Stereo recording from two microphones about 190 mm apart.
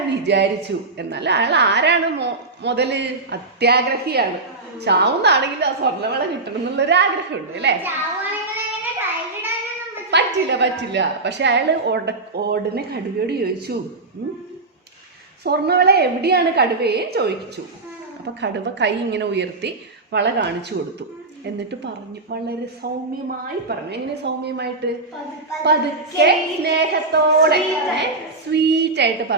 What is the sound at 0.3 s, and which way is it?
A woman's voice, 65° right (ahead or behind).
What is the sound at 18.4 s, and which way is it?
A woman's voice, 65° right (ahead or behind).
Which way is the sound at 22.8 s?
60° right (ahead or behind).